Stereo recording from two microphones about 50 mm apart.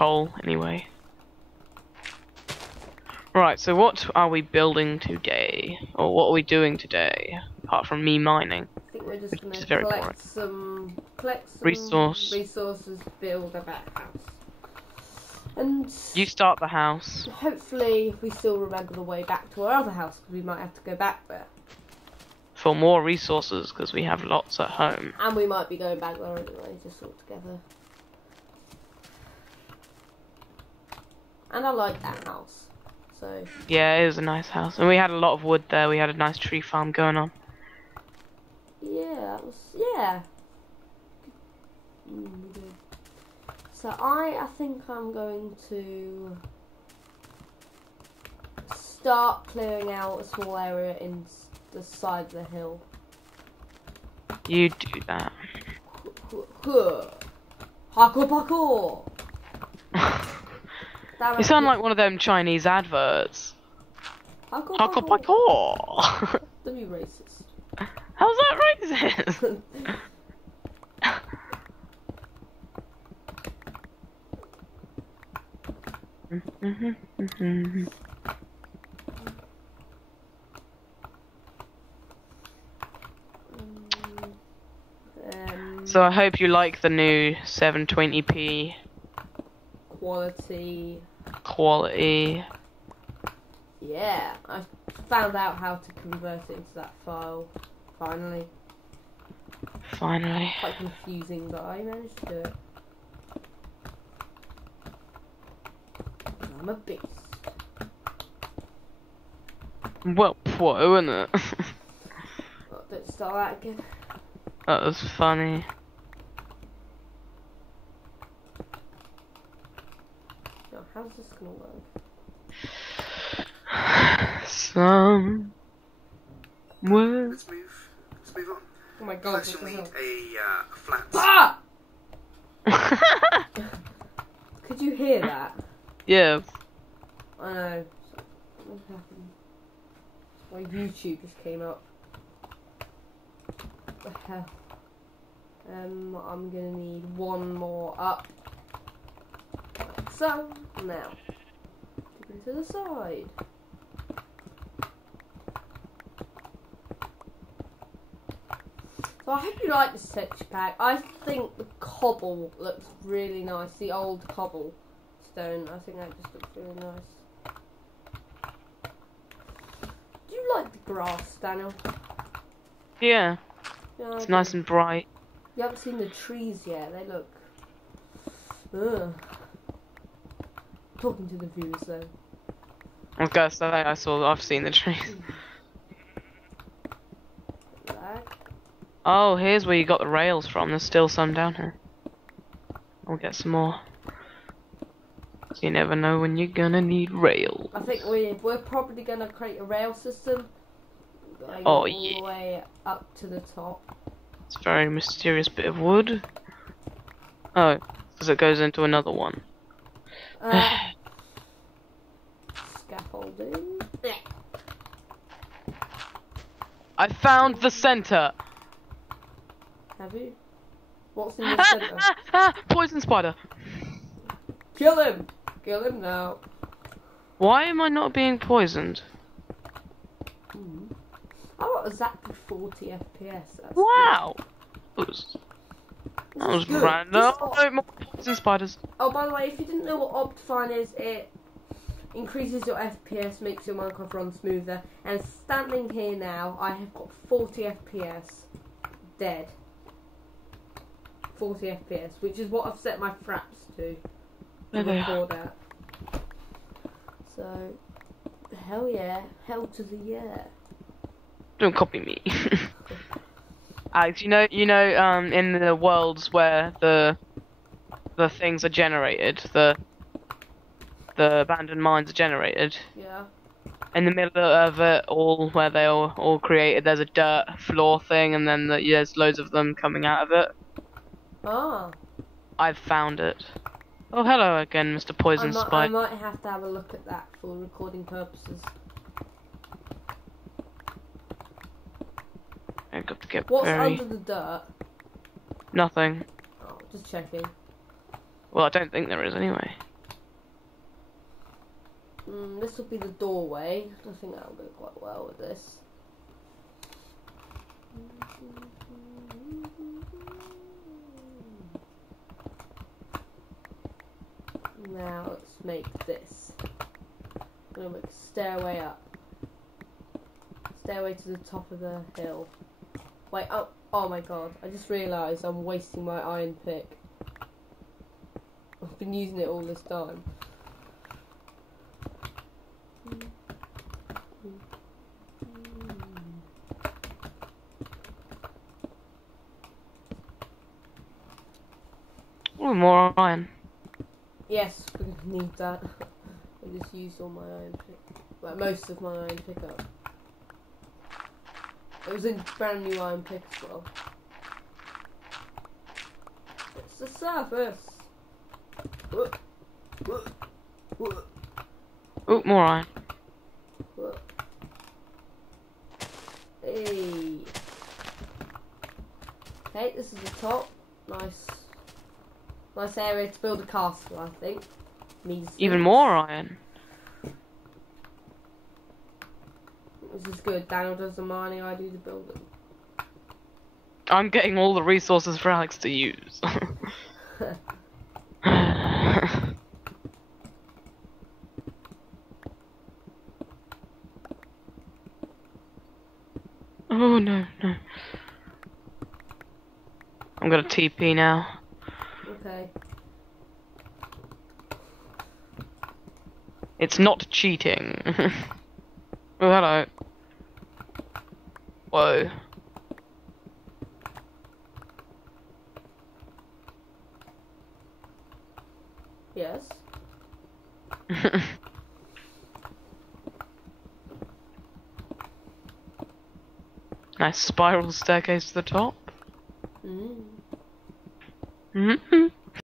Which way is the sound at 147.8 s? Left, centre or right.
Left.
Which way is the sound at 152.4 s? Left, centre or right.
Left.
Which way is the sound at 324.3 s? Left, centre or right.
Centre.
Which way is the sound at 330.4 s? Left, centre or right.
Left.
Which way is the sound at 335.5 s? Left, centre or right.
Left.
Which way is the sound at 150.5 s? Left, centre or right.
Left.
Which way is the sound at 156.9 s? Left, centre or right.
Centre.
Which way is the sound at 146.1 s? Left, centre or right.
Centre.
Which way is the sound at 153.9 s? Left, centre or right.
Left.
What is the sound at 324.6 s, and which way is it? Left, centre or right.
Speech, left.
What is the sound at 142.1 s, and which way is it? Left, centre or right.
Computer keyboard, left.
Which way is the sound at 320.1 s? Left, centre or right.
Centre.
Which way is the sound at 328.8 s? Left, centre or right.
Left.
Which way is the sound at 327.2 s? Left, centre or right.
Left.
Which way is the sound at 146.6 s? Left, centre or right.
Left.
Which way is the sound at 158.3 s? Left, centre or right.
Left.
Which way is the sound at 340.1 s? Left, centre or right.
Centre.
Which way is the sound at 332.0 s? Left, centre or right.
Left.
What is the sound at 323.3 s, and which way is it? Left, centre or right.
Speech, left.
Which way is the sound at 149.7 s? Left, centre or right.
Left.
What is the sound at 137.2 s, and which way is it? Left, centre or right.
Typing, left.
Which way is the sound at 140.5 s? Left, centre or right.
Left.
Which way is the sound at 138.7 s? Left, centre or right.
Centre.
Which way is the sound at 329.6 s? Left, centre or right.
Left.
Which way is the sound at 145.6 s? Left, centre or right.
Left.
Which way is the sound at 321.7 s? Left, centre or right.
Centre.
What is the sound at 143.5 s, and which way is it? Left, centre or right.
Clip-clop, left.